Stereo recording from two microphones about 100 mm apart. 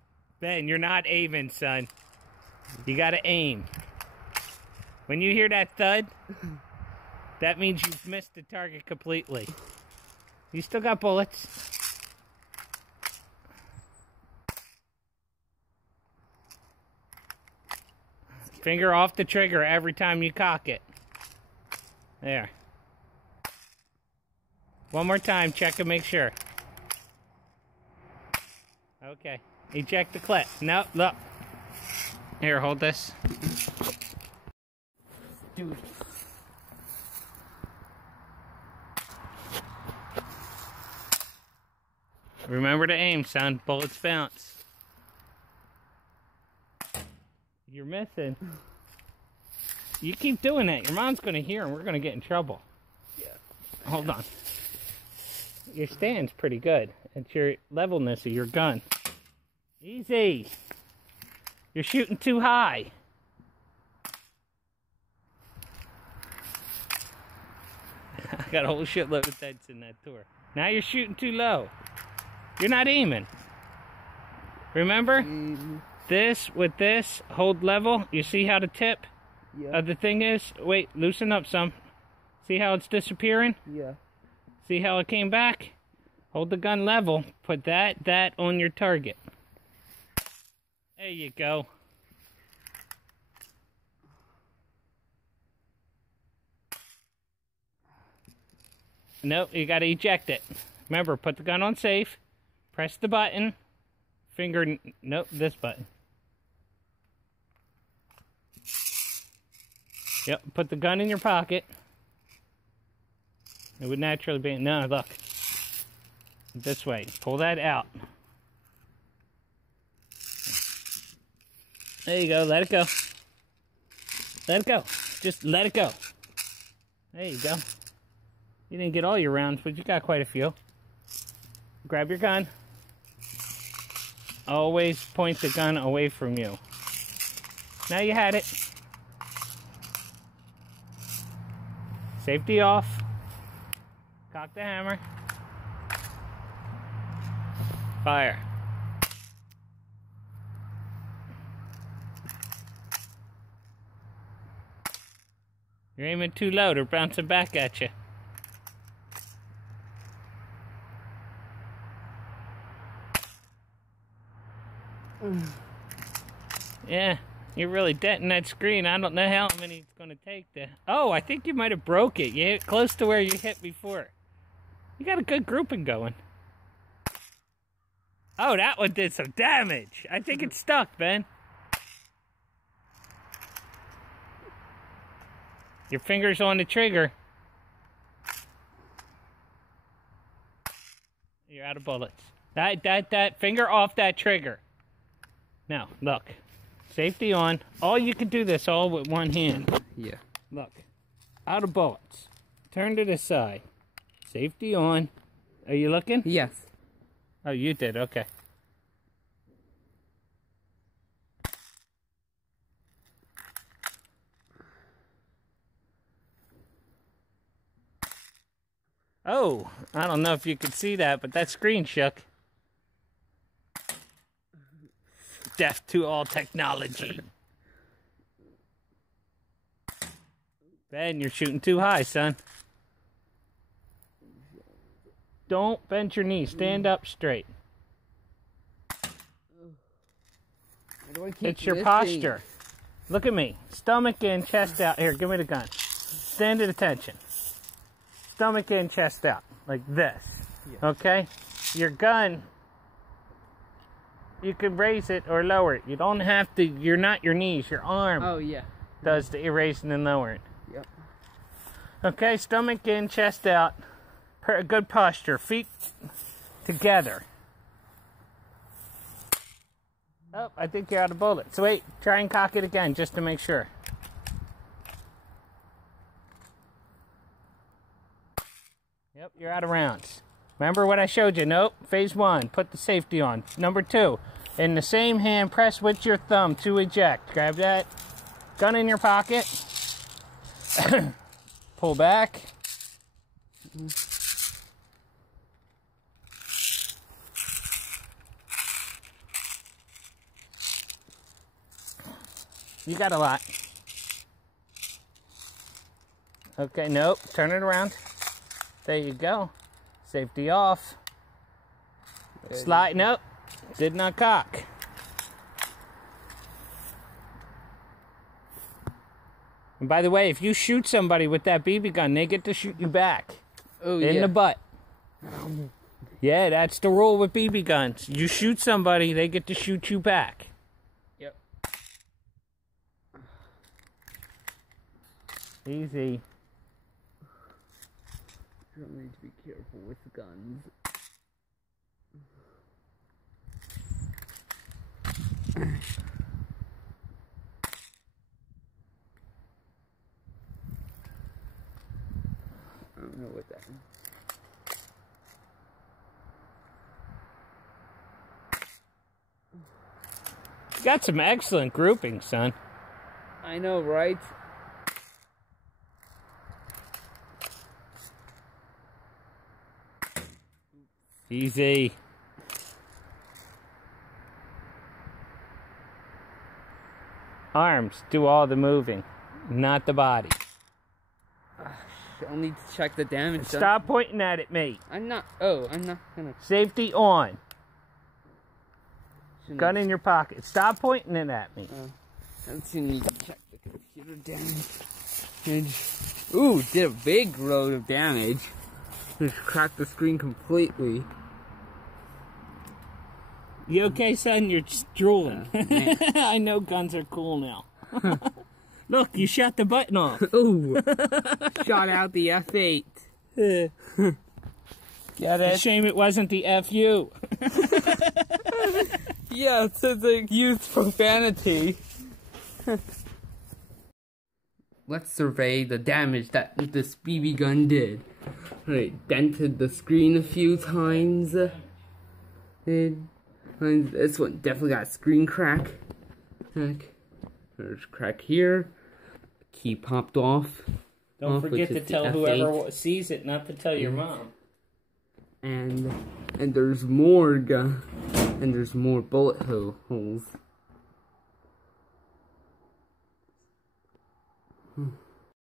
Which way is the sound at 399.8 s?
20° left (ahead or behind).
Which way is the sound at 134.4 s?
5° right (ahead or behind).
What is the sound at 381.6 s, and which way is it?
Speech, 15° right (ahead or behind).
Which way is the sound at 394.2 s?
35° left (ahead or behind).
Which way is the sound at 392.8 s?
30° left (ahead or behind).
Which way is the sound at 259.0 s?
Centre (ahead or behind).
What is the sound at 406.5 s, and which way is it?
Speech, 40° left (ahead or behind).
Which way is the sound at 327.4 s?
15° left (ahead or behind).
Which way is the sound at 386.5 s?
20° left (ahead or behind).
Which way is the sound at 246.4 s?
15° left (ahead or behind).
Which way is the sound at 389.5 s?
30° left (ahead or behind).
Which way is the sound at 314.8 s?
5° left (ahead or behind).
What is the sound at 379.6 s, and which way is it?
Speech, 55° left (ahead or behind).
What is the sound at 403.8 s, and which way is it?
Speech, 55° left (ahead or behind).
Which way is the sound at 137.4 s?
20° right (ahead or behind).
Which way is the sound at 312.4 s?
40° left (ahead or behind).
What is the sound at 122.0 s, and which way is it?
Speech, 30° right (ahead or behind).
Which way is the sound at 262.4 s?
Centre (ahead or behind).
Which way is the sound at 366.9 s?
90° right.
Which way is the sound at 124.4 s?
40° right (ahead or behind).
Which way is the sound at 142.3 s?
20° right (ahead or behind).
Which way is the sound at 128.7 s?
30° right (ahead or behind).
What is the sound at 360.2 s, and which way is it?
Scissors, 85° right.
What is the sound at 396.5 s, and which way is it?
Speech, 25° left (ahead or behind).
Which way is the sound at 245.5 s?
Centre (ahead or behind).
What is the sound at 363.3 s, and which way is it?
Speech, 15° right (ahead or behind).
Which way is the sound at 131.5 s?
25° right (ahead or behind).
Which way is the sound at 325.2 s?
Centre (ahead or behind).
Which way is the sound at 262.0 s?
15° right (ahead or behind).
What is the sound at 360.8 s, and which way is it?
Speech, 65° left (ahead or behind).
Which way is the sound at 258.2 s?
20° right (ahead or behind).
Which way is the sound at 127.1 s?
30° right (ahead or behind).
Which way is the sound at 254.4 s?
10° left (ahead or behind).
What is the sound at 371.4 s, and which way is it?
Speech, 75° left (ahead or behind).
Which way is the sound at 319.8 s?
60° left (ahead or behind).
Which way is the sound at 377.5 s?
50° left (ahead or behind).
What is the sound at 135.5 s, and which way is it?
Speech, 5° right (ahead or behind).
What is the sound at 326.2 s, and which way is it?
Speech, 50° left (ahead or behind).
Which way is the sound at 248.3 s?
25° left (ahead or behind).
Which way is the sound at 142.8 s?
Centre (ahead or behind).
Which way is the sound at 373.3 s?
30° right (ahead or behind).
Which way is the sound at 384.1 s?
15° left (ahead or behind).